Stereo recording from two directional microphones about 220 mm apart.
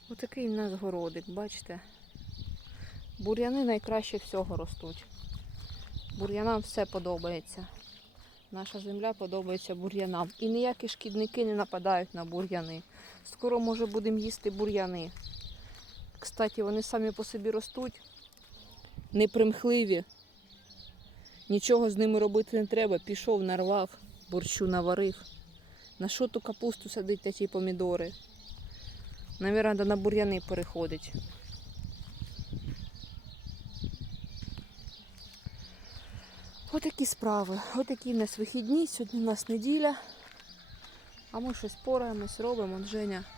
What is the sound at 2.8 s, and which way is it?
Speech, 5° left (ahead or behind).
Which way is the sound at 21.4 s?
25° right (ahead or behind).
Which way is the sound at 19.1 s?
25° right (ahead or behind).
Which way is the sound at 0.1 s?
5° right (ahead or behind).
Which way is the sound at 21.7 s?
25° right (ahead or behind).